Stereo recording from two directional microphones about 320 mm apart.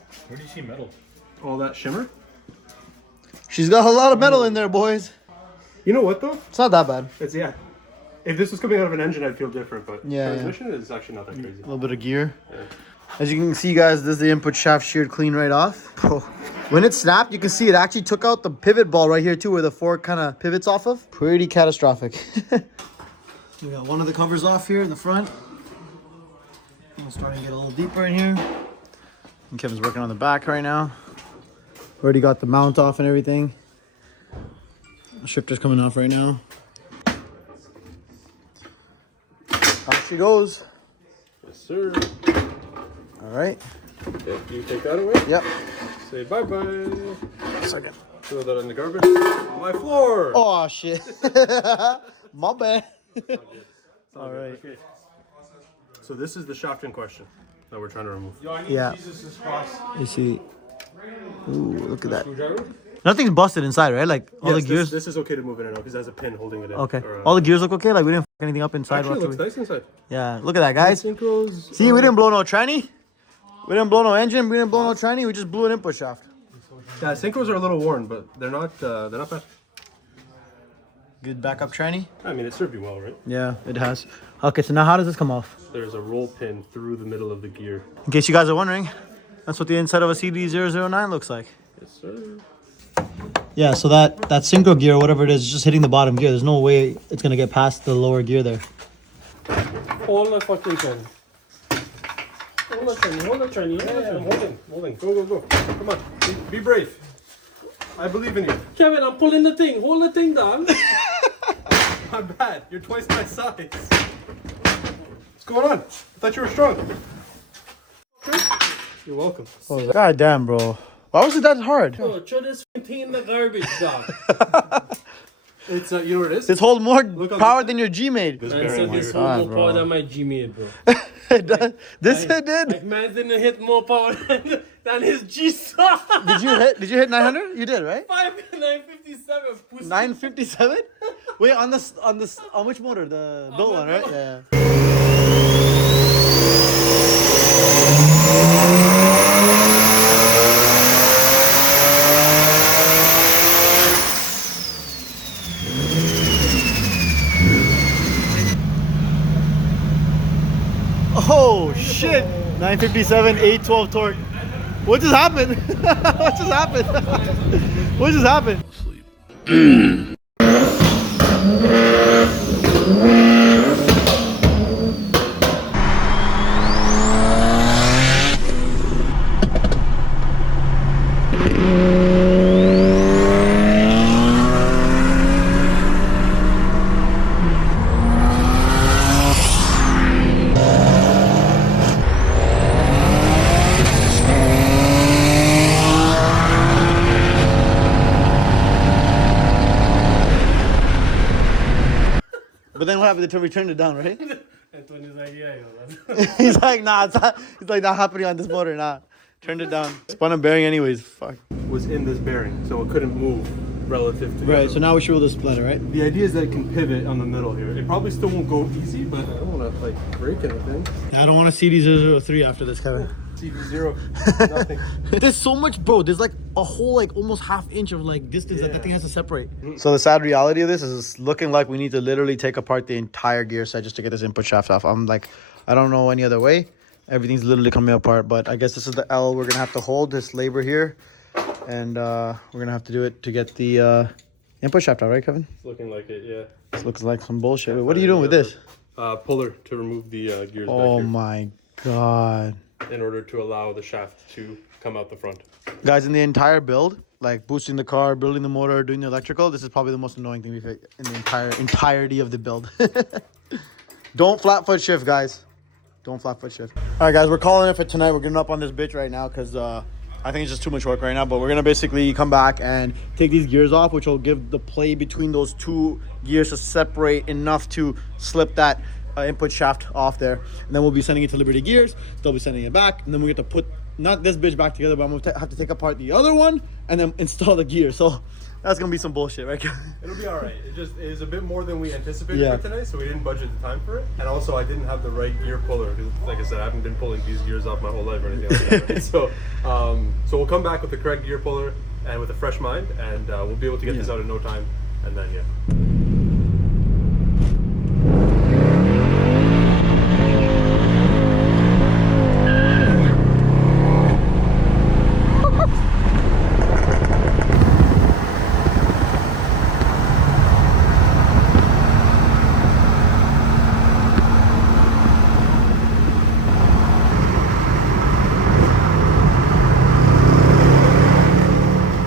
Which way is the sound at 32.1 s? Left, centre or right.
Centre.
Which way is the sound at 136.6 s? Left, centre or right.
Centre.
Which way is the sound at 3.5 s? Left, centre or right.
Centre.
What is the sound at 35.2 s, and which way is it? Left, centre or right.
Speech, centre.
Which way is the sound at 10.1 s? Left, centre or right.
Centre.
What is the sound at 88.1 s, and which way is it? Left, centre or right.
A man's voice, centre.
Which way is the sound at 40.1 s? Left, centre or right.
Centre.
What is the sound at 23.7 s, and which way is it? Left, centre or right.
A man's voice, right.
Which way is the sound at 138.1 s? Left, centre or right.
Right.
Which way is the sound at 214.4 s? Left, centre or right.
Centre.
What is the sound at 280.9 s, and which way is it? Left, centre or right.
A man's voice, centre.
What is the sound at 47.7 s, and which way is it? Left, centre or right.
A man's voice, centre.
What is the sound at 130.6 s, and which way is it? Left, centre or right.
A man's voice, centre.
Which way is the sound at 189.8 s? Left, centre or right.
Centre.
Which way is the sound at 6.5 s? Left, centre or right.
Centre.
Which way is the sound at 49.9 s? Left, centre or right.
Centre.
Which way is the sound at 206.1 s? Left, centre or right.
Centre.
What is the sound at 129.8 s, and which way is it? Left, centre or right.
A woman's voice, right.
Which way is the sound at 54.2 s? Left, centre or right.
Centre.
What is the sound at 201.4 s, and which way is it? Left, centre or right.
Vehicle, centre.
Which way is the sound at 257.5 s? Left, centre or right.
Centre.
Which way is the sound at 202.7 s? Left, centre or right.
Right.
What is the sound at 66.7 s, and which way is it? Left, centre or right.
A man's voice, centre.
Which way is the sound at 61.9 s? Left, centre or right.
Centre.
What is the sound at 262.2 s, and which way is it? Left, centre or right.
Speech, centre.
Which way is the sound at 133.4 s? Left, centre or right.
Right.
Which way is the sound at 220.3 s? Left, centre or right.
Centre.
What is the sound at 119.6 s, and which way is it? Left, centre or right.
Speech, centre.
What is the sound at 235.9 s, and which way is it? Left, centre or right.
Speech, left.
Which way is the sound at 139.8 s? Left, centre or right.
Centre.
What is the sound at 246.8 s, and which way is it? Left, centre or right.
Speech, centre.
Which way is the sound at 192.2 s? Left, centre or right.
Centre.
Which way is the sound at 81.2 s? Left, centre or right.
Centre.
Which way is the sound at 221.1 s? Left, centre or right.
Left.